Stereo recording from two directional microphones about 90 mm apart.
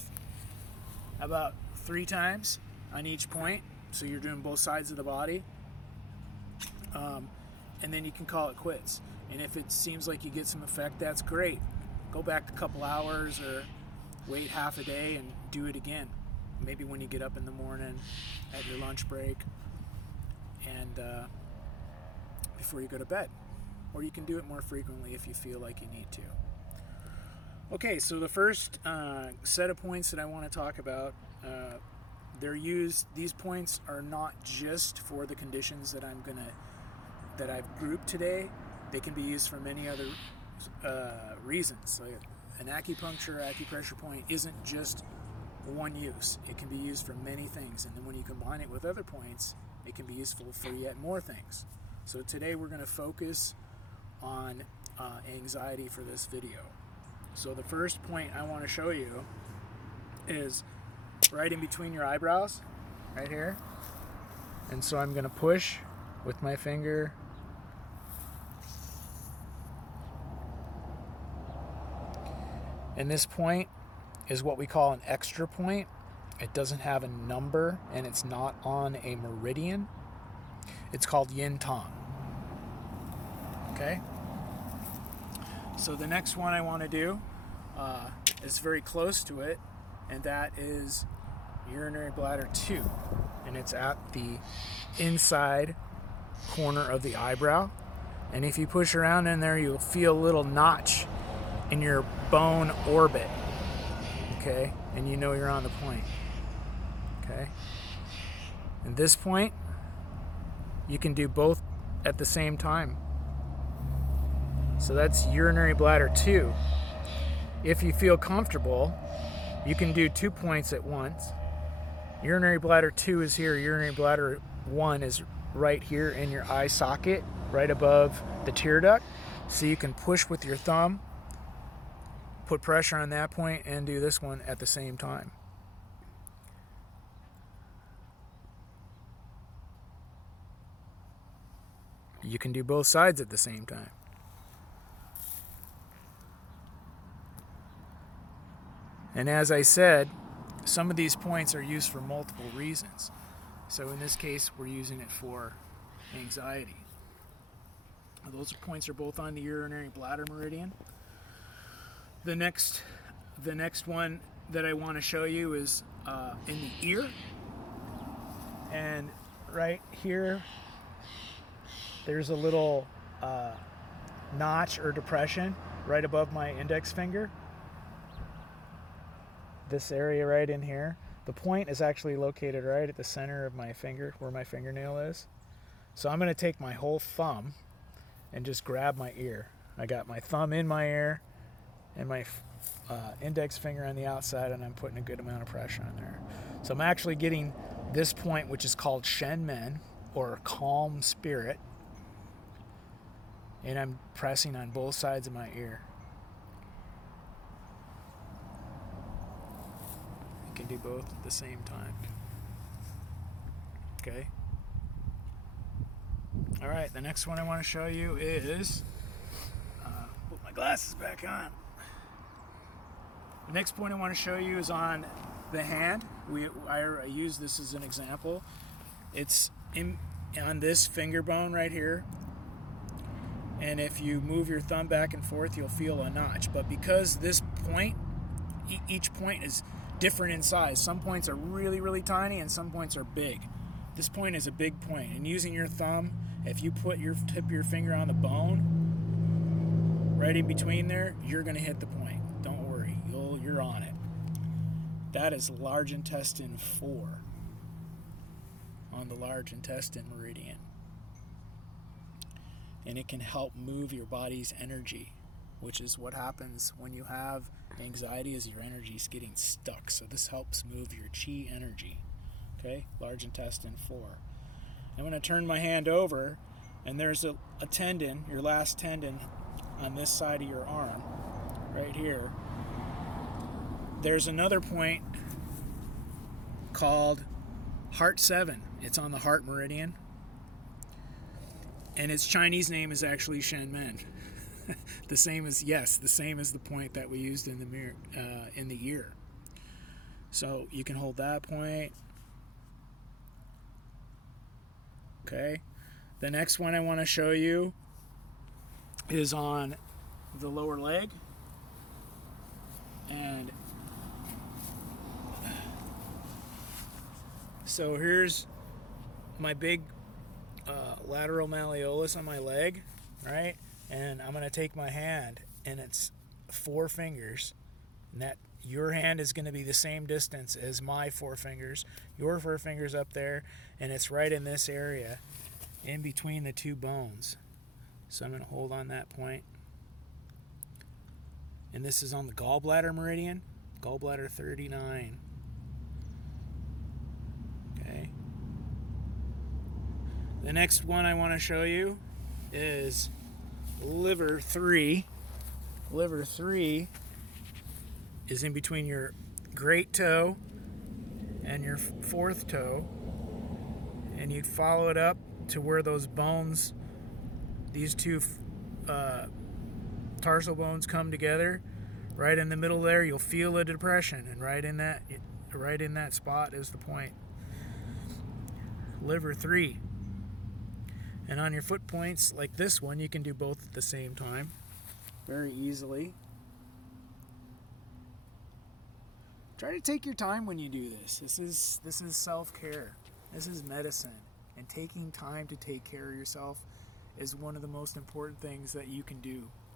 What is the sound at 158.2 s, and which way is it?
Speech, 15° right (ahead or behind).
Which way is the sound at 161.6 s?
15° right (ahead or behind).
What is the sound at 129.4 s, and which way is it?
Speech, 25° left (ahead or behind).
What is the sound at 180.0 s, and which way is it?
Speech, 15° right (ahead or behind).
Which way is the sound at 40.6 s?
30° right (ahead or behind).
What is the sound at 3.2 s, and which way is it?
Speech, 30° right (ahead or behind).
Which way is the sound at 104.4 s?
25° left (ahead or behind).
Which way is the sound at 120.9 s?
Centre (ahead or behind).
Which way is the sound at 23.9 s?
35° right (ahead or behind).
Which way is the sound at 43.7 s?
30° right (ahead or behind).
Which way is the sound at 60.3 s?
20° right (ahead or behind).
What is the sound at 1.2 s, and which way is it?
Speech, 40° right (ahead or behind).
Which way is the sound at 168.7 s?
15° right (ahead or behind).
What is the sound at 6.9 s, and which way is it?
Speech, 35° right (ahead or behind).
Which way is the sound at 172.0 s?
15° left (ahead or behind).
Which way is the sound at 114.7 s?
15° left (ahead or behind).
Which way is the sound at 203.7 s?
5° left (ahead or behind).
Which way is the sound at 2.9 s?
55° right (ahead or behind).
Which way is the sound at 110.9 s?
25° left (ahead or behind).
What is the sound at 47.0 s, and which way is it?
Speech, 30° right (ahead or behind).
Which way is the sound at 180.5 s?
5° right (ahead or behind).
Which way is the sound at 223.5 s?
15° right (ahead or behind).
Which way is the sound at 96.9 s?
30° left (ahead or behind).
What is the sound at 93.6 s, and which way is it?
Speech, 20° left (ahead or behind).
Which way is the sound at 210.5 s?
5° right (ahead or behind).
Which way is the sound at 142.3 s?
20° left (ahead or behind).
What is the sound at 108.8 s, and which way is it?
Speech, 25° left (ahead or behind).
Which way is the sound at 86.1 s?
15° right (ahead or behind).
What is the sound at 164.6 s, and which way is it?
Speech, 10° right (ahead or behind).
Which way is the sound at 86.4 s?
30° right (ahead or behind).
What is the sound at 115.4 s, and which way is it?
Speech, 5° left (ahead or behind).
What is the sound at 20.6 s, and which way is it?
Speech, 35° right (ahead or behind).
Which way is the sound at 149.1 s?
15° left (ahead or behind).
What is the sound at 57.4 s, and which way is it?
Speech, 20° right (ahead or behind).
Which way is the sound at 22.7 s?
35° right (ahead or behind).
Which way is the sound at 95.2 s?
25° left (ahead or behind).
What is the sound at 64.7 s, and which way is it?
Speech, 5° right (ahead or behind).